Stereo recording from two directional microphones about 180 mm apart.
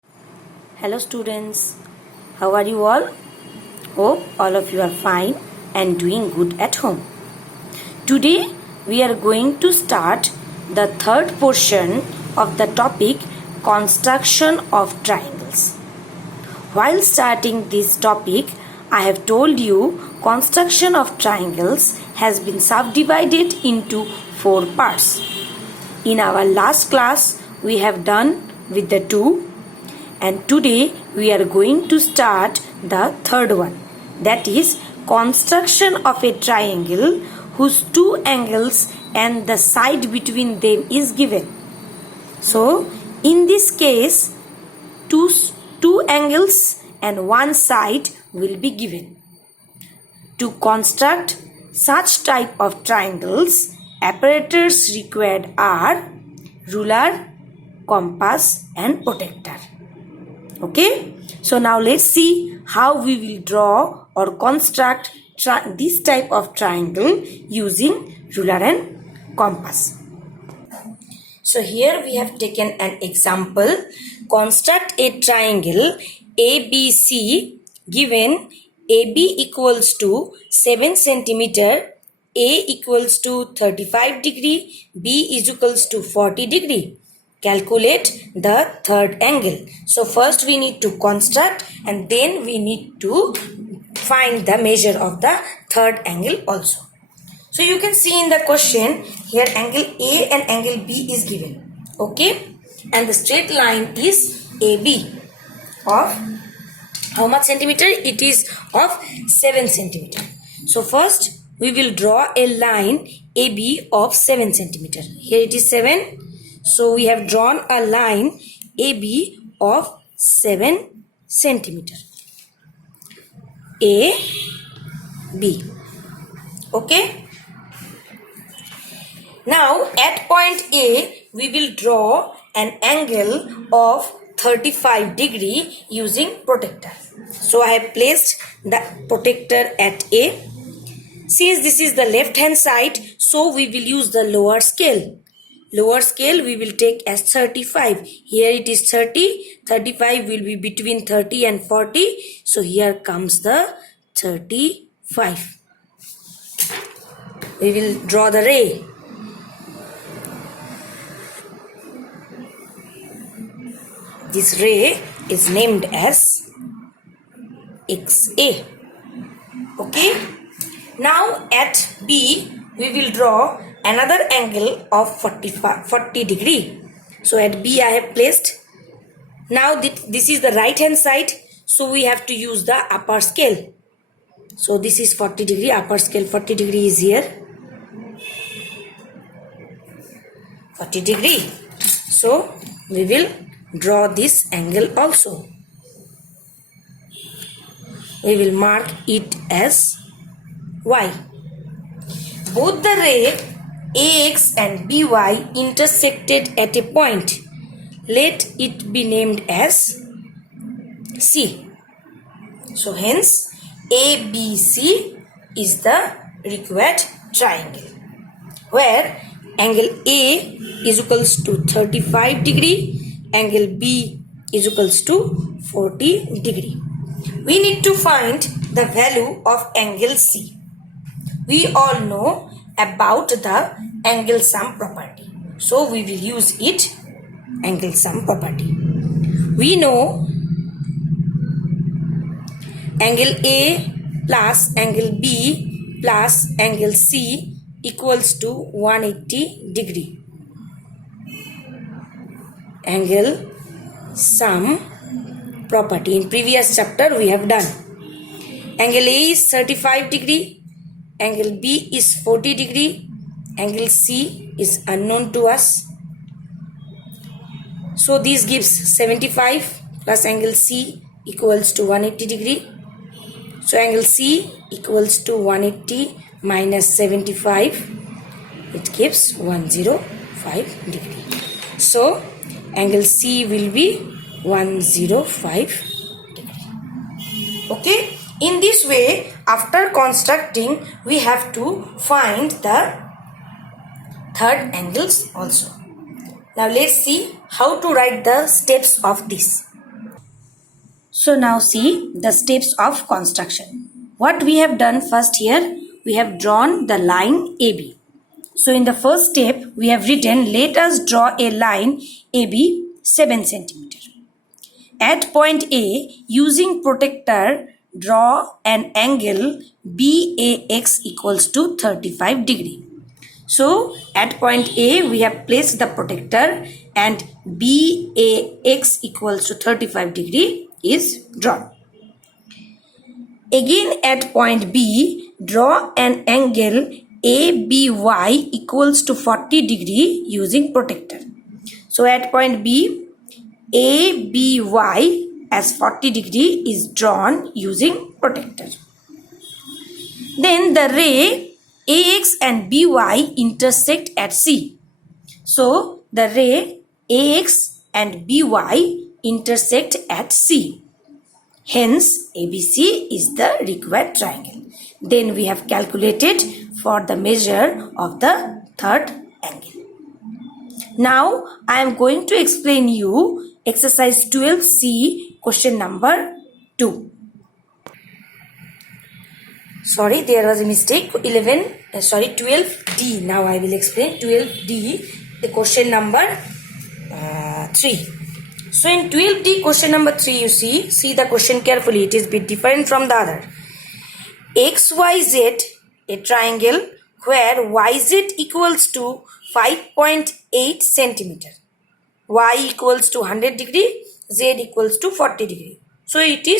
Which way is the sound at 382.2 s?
40° left (ahead or behind).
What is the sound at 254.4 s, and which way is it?
A woman's voice, 45° left (ahead or behind).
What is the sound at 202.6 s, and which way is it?
A woman's voice, 40° left (ahead or behind).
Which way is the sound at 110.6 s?
35° left (ahead or behind).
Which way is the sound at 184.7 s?
45° left (ahead or behind).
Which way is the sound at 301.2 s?
Centre (ahead or behind).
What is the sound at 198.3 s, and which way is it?
A woman's voice, 55° left (ahead or behind).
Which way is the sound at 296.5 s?
30° left (ahead or behind).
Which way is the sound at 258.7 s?
40° left (ahead or behind).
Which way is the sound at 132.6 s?
25° left (ahead or behind).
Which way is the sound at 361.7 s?
5° left (ahead or behind).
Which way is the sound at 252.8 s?
40° left (ahead or behind).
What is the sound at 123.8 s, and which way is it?
A woman's voice, 35° left (ahead or behind).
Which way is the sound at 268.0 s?
45° left (ahead or behind).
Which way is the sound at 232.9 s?
25° left (ahead or behind).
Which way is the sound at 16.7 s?
10° left (ahead or behind).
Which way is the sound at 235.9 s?
30° left (ahead or behind).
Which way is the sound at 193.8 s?
60° left (ahead or behind).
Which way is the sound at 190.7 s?
40° left (ahead or behind).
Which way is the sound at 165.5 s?
35° left (ahead or behind).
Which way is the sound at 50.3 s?
5° left (ahead or behind).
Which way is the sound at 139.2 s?
40° left (ahead or behind).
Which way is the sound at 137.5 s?
35° left (ahead or behind).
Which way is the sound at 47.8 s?
10° left (ahead or behind).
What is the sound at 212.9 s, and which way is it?
A woman's voice, 35° left (ahead or behind).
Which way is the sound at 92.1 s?
45° left (ahead or behind).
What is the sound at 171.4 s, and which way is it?
Speech, 45° left (ahead or behind).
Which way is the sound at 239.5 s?
40° left (ahead or behind).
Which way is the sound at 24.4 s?
10° left (ahead or behind).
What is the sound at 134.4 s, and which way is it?
A woman's voice, 40° left (ahead or behind).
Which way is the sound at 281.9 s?
40° left (ahead or behind).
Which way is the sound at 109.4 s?
70° left (ahead or behind).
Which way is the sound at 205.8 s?
30° left (ahead or behind).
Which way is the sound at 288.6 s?
25° left (ahead or behind).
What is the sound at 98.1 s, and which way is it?
A woman's voice, 30° left (ahead or behind).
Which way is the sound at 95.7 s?
50° left (ahead or behind).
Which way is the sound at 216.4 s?
35° left (ahead or behind).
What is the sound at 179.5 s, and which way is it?
Speech, 45° left (ahead or behind).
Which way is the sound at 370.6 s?
5° left (ahead or behind).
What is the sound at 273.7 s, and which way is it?
Speech, 45° left (ahead or behind).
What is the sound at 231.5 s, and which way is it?
Speech, 15° left (ahead or behind).